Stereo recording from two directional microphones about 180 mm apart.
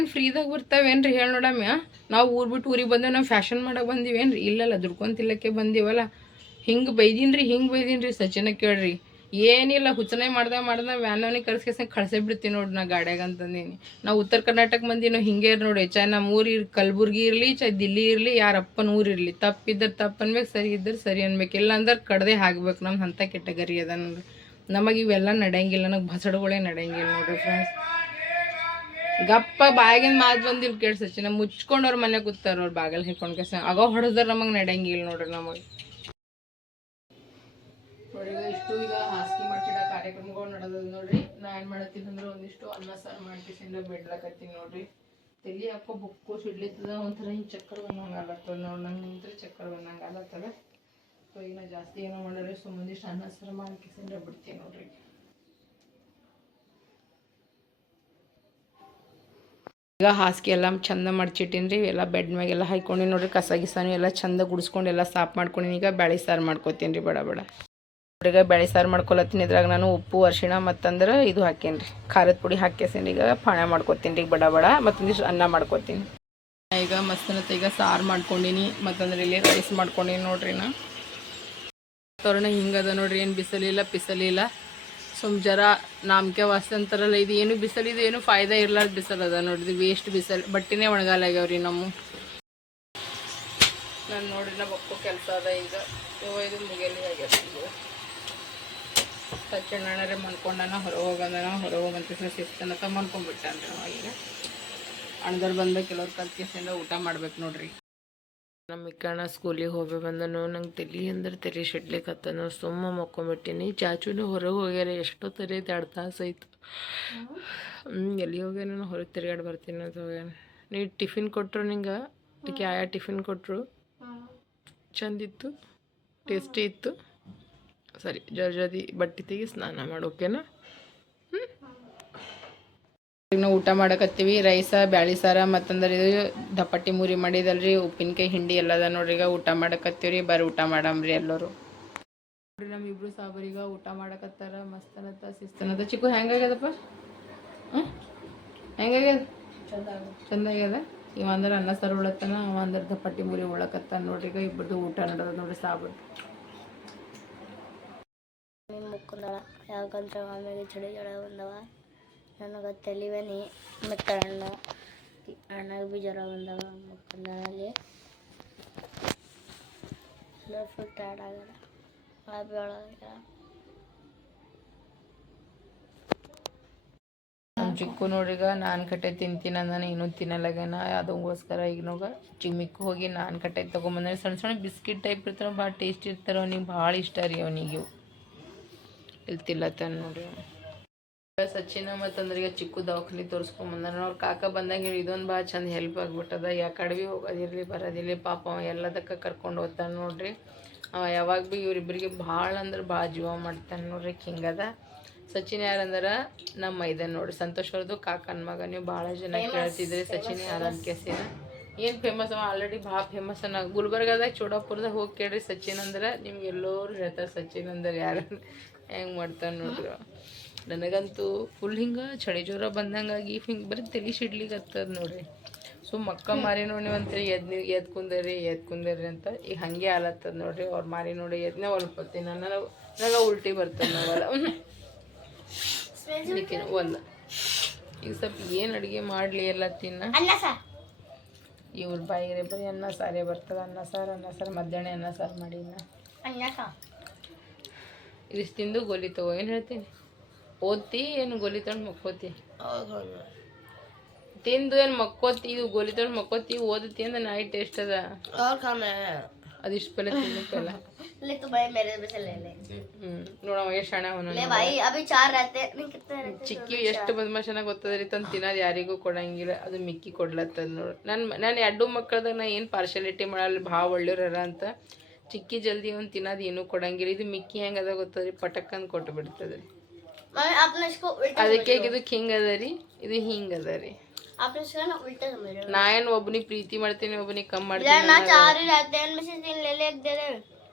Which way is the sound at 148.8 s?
35° left (ahead or behind).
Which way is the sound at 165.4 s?
65° right (ahead or behind).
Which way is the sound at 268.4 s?
5° left (ahead or behind).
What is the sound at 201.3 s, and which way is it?
A woman's voice, 5° left (ahead or behind).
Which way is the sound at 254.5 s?
5° left (ahead or behind).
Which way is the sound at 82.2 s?
10° left (ahead or behind).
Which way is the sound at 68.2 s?
5° left (ahead or behind).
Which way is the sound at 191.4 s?
15° left (ahead or behind).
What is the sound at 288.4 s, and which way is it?
Child singing, 5° right (ahead or behind).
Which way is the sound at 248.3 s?
5° left (ahead or behind).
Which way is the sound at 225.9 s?
5° left (ahead or behind).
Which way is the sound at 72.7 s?
Centre (ahead or behind).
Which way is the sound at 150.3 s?
35° left (ahead or behind).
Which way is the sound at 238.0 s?
10° left (ahead or behind).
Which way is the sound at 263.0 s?
Centre (ahead or behind).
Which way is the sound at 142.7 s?
35° left (ahead or behind).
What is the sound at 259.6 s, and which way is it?
A woman's voice, 5° left (ahead or behind).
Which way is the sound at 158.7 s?
15° left (ahead or behind).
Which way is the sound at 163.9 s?
Centre (ahead or behind).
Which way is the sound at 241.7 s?
5° left (ahead or behind).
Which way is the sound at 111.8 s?
Centre (ahead or behind).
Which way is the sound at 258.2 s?
30° right (ahead or behind).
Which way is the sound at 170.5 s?
15° left (ahead or behind).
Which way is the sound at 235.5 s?
30° right (ahead or behind).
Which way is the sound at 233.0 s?
10° left (ahead or behind).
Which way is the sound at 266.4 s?
5° left (ahead or behind).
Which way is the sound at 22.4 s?
5° right (ahead or behind).